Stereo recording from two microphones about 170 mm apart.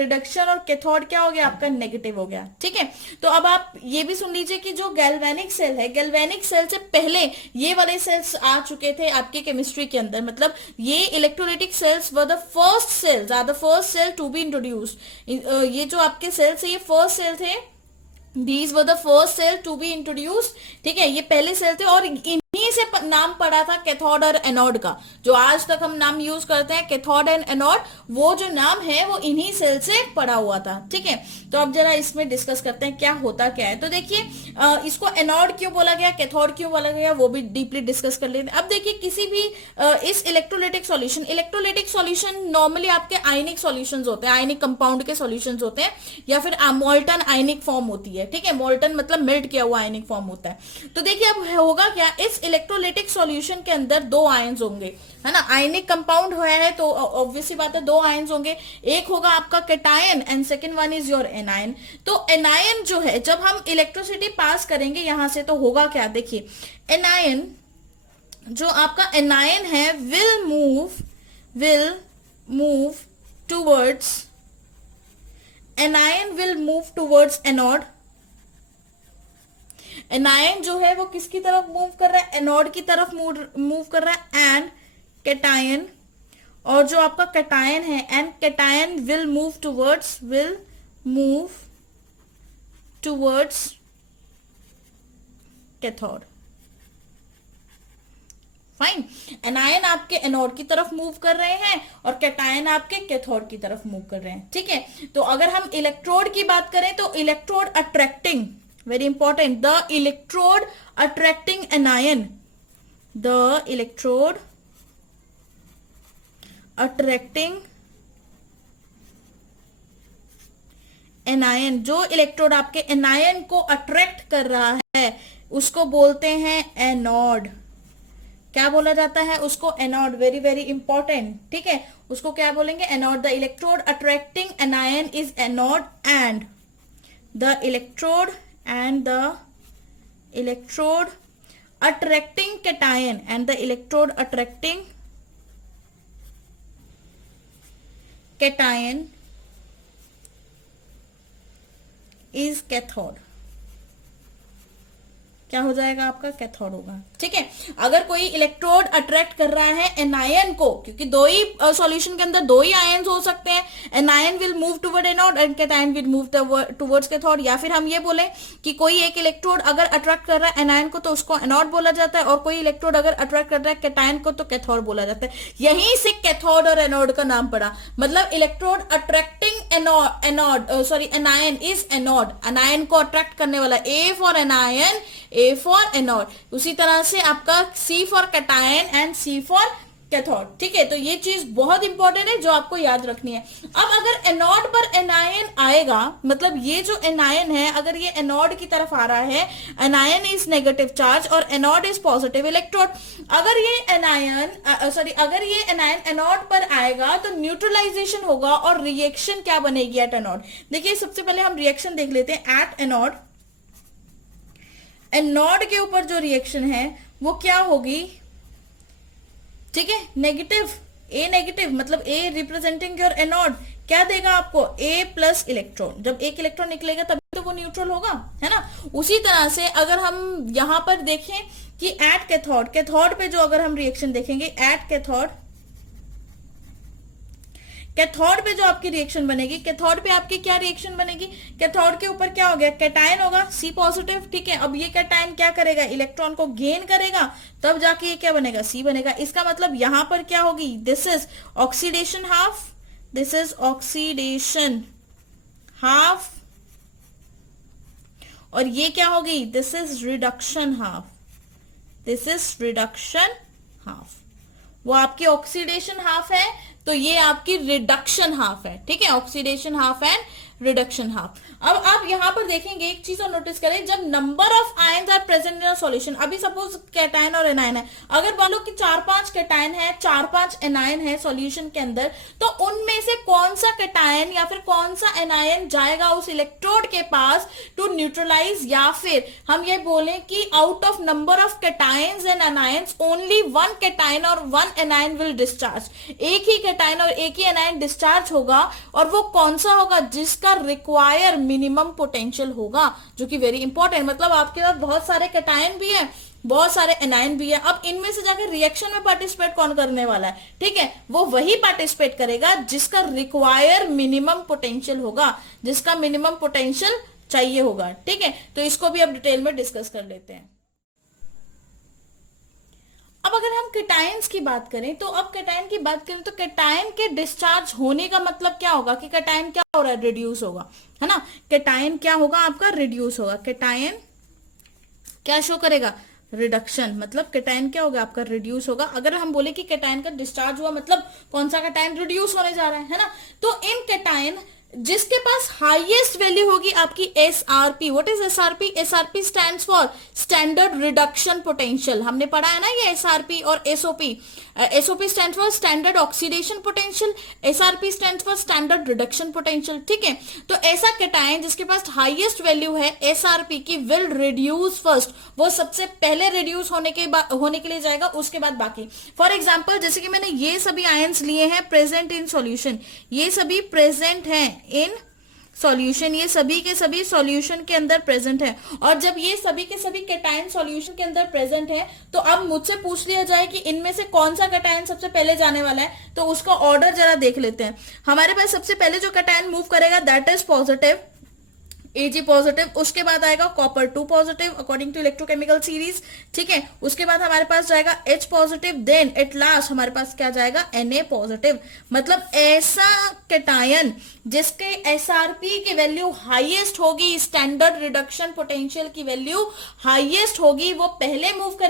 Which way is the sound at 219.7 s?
40° right (ahead or behind).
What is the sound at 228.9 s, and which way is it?
A woman's voice, 30° right (ahead or behind).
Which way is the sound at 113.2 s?
45° right (ahead or behind).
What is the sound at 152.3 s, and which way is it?
A woman's voice, 45° right (ahead or behind).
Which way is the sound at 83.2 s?
50° right (ahead or behind).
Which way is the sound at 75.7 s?
45° right (ahead or behind).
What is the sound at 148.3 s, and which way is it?
A woman's voice, 45° right (ahead or behind).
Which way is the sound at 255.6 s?
40° right (ahead or behind).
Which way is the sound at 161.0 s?
35° right (ahead or behind).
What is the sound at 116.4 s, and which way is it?
Speech, 40° right (ahead or behind).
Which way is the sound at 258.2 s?
40° right (ahead or behind).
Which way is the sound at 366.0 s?
35° right (ahead or behind).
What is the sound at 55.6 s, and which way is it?
A woman's voice, 5° right (ahead or behind).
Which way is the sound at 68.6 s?
55° right (ahead or behind).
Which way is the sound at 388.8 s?
55° right (ahead or behind).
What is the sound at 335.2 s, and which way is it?
A woman's voice, 45° right (ahead or behind).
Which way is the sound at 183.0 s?
30° right (ahead or behind).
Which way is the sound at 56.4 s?
20° right (ahead or behind).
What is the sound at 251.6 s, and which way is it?
A woman's voice, 40° right (ahead or behind).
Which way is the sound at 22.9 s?
35° right (ahead or behind).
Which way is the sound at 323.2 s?
40° right (ahead or behind).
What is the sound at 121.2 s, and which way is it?
Speech, 40° right (ahead or behind).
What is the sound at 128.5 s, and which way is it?
Speech, 45° right (ahead or behind).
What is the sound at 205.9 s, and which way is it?
A woman's voice, 50° right (ahead or behind).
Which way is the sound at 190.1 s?
45° right (ahead or behind).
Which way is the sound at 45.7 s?
30° right (ahead or behind).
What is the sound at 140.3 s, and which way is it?
A woman's voice, 45° right (ahead or behind).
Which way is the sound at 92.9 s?
45° right (ahead or behind).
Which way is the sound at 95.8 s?
45° right (ahead or behind).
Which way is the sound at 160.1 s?
35° right (ahead or behind).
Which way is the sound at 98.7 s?
45° right (ahead or behind).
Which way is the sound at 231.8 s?
45° right (ahead or behind).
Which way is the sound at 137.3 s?
45° right (ahead or behind).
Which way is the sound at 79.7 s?
40° right (ahead or behind).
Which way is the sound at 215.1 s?
50° right (ahead or behind).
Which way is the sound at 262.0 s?
40° right (ahead or behind).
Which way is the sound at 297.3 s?
40° right (ahead or behind).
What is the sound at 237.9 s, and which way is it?
A woman's voice, 45° right (ahead or behind).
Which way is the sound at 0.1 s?
45° right (ahead or behind).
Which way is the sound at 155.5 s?
45° right (ahead or behind).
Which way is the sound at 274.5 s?
40° right (ahead or behind).